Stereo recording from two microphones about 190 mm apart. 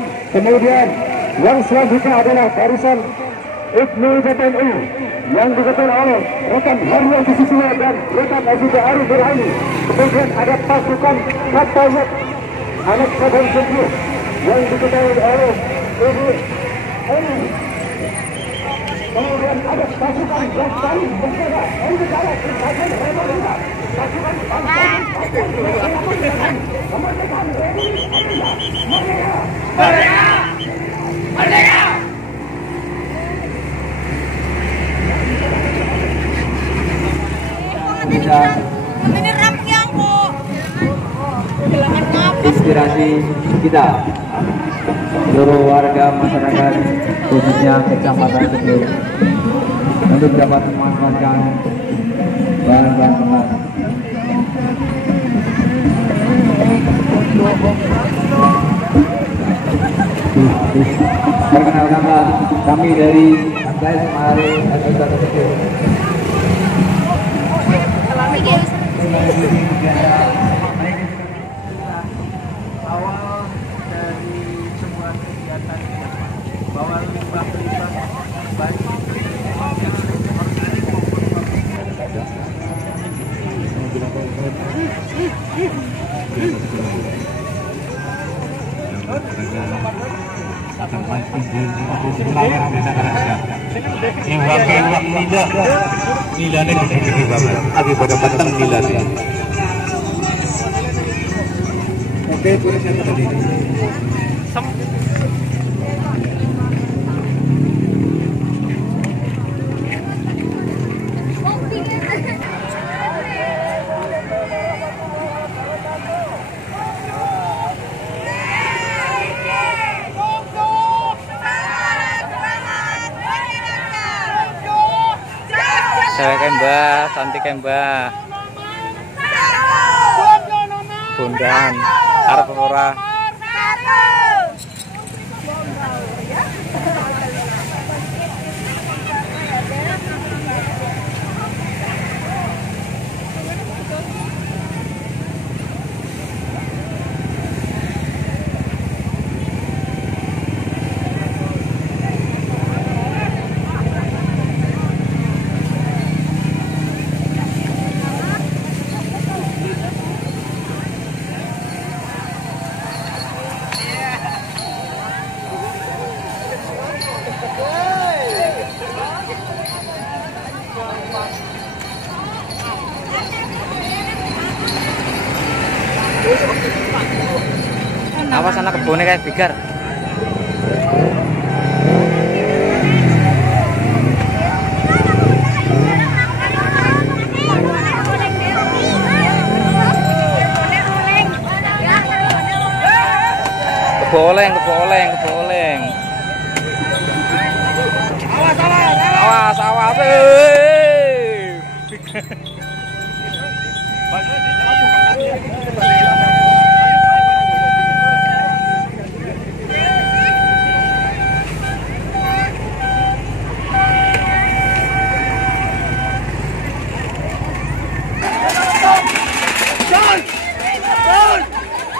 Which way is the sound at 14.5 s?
25° left (ahead or behind).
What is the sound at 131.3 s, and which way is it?
Speech, 15° right (ahead or behind).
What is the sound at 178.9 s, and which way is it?
Speech, 10° right (ahead or behind).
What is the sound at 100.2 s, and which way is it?
Vehicle, 35° left (ahead or behind).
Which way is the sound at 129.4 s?
5° right (ahead or behind).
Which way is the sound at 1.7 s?
35° left (ahead or behind).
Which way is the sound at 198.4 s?
45° right (ahead or behind).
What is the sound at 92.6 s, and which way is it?
Speech, 10° right (ahead or behind).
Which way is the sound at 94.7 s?
5° right (ahead or behind).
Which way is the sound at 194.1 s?
10° right (ahead or behind).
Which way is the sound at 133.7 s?
5° left (ahead or behind).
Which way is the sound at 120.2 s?
5° right (ahead or behind).